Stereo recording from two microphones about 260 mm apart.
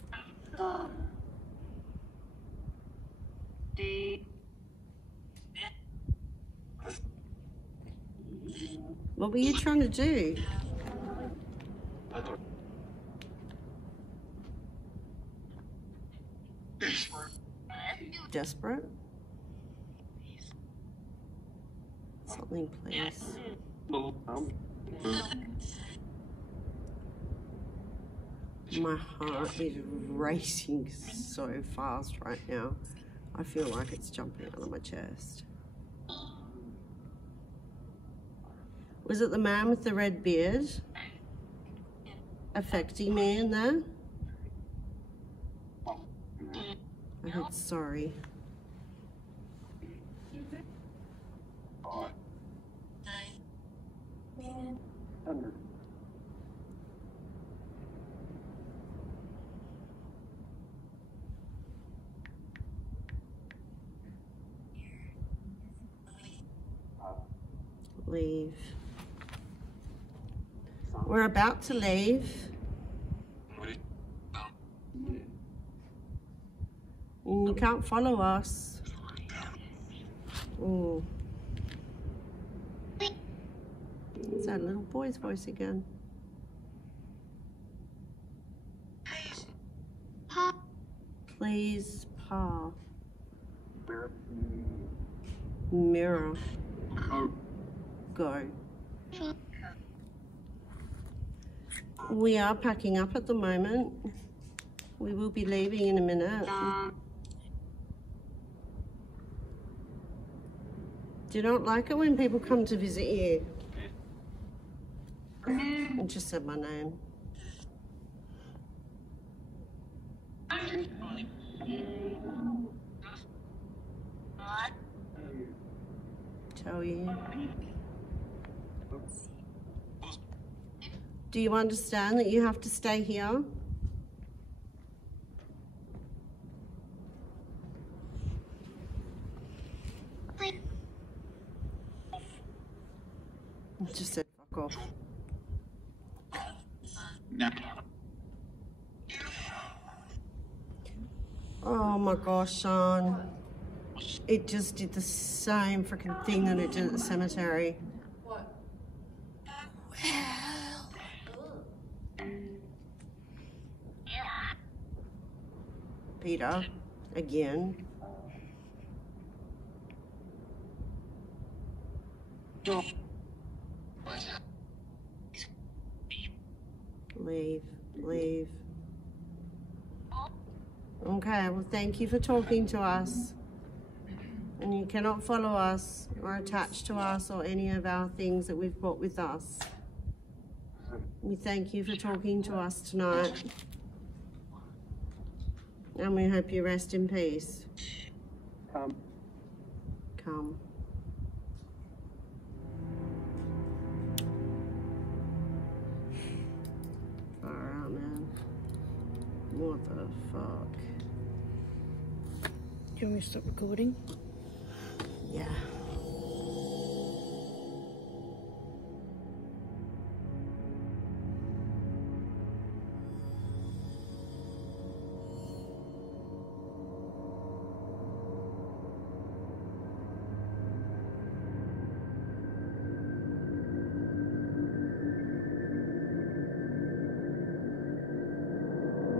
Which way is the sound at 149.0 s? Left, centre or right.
Centre.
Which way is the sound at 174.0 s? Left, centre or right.
Centre.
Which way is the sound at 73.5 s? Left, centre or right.
Centre.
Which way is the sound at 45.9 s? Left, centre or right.
Centre.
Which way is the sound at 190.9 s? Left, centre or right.
Centre.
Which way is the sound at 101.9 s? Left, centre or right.
Centre.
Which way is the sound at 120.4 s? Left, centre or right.
Centre.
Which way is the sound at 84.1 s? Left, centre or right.
Centre.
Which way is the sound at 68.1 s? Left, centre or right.
Centre.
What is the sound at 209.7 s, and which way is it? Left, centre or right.
Speech, centre.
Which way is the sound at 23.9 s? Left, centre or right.
Centre.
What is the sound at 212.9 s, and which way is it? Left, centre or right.
Speech, left.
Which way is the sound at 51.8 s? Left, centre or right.
Centre.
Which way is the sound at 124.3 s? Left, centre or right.
Centre.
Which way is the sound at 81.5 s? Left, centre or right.
Centre.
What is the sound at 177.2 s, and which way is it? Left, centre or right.
Speech, centre.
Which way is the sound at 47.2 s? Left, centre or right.
Centre.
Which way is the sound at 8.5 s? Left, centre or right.
Centre.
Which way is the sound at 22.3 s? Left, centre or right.
Centre.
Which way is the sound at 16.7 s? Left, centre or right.
Centre.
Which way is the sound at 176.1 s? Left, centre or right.
Centre.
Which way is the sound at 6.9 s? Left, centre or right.
Centre.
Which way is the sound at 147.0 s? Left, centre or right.
Centre.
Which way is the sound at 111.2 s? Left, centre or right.
Centre.